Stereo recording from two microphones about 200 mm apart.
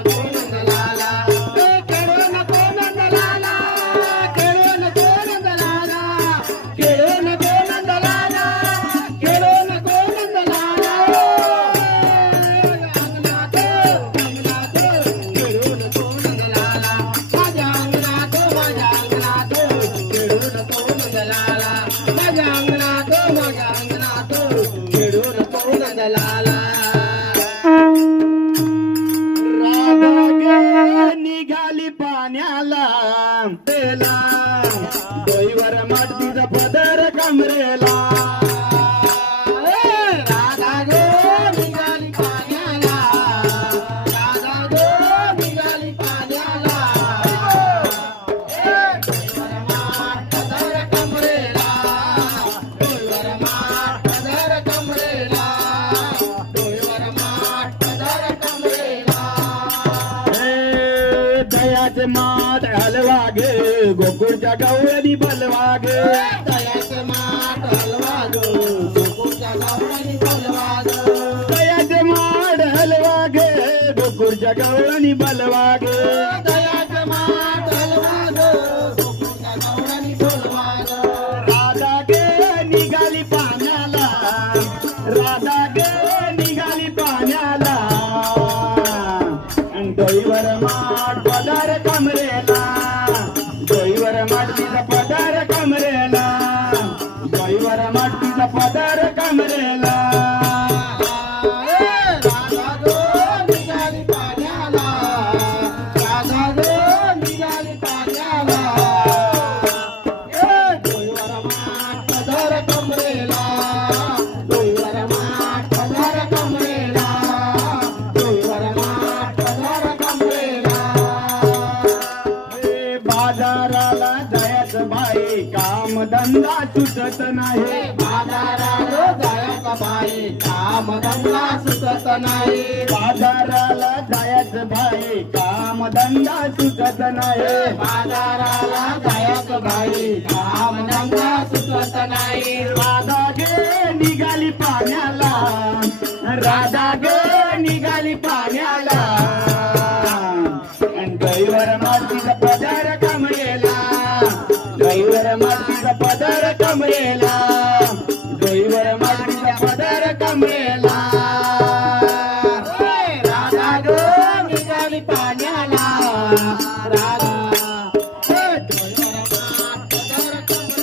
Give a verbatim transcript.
निघाली पाण्याला तेला डोईवर मातीचा पदर कमरेला राधा गो निघाली पाण्याला राधा गो निघाली पाण्याला डोईवर मात पदर कमरेला डोईवर मात पदर कमरेला डोईवर मात पदर कमरेला दयाचे माठ हलवा गे गोकुळच्या गवळणी बलवा गे दयाचे माठ हलवा गे गोकुळच्या गवळणी बलवा गे दयाचे माठ हलवा गे गोकुळच्या गवळणी बलवा गे दयाचे माठ हलवा गे गोकुळच्या गवळणी बलवा गे राधा गे निघाली पाण्याला राधा गे निघाली पाण्याला डोईवर माठ पदर कमरेला डोईवर मातीचा पदर कमरेला डोईवर मातीचा पदर कमरेला राधा गो निघाली पाण्याला राधा गो निघाली पाण्याला डोईवर माठ पदर कमरेला डोईवर माठ पदर कमरेला डोईवर माठ पदर बाजाराला जायचं बाई काम धंदा सुचत नाही बाजाराला जायचं बाई काम धंदा सुचत नाही बाजाराला जायचं बाई काम धंदा सुचत नाही बाजाराला जायचं बाई काम धंदा सुचत नाही राधा गे निघाली पाण्याला राधा गे निघाली पाण्याला डोईवर मातीचा पदर कमरेला डोईवर मातीचा पदर कमरेला डोईवर मातीचा पदर कमरेला राधा गो निघाली पाण्याला राधा डोईवर मात पदर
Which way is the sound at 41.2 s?
55° right (ahead or behind).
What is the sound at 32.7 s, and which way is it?
Music, 50° right (ahead or behind).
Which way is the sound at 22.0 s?
60° right (ahead or behind).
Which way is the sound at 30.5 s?
Centre (ahead or behind).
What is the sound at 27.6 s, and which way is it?
Music, 5° right (ahead or behind).